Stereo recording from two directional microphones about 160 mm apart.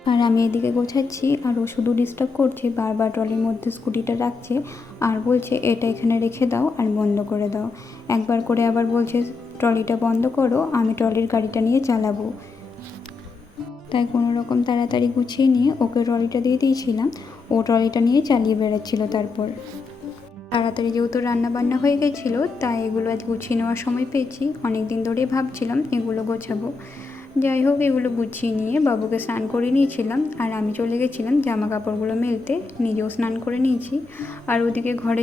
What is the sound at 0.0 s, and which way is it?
A woman's voice, 30° left (ahead or behind).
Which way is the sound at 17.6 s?
25° left (ahead or behind).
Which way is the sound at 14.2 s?
25° left (ahead or behind).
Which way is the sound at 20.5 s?
30° left (ahead or behind).